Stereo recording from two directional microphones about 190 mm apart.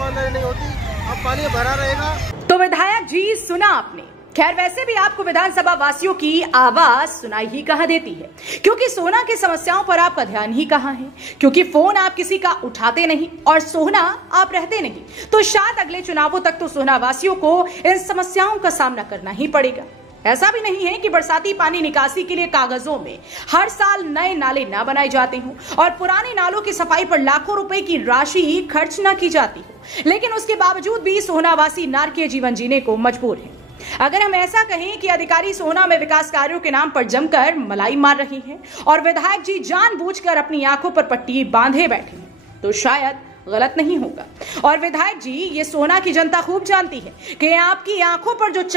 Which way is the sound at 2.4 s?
10° right (ahead or behind).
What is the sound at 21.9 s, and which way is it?
A woman's voice, 15° right (ahead or behind).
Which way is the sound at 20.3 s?
15° right (ahead or behind).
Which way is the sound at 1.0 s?
Centre (ahead or behind).